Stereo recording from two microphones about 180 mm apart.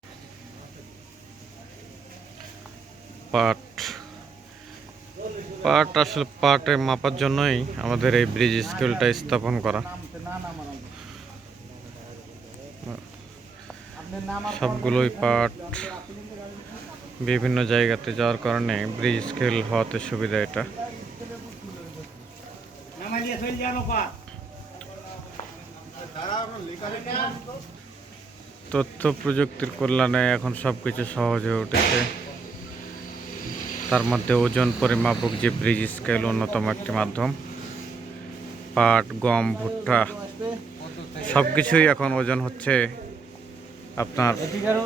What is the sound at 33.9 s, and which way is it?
Speech, 5° left (ahead or behind).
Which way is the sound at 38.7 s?
5° left (ahead or behind).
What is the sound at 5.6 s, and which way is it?
A man's voice, centre (ahead or behind).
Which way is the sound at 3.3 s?
Centre (ahead or behind).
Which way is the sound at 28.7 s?
5° left (ahead or behind).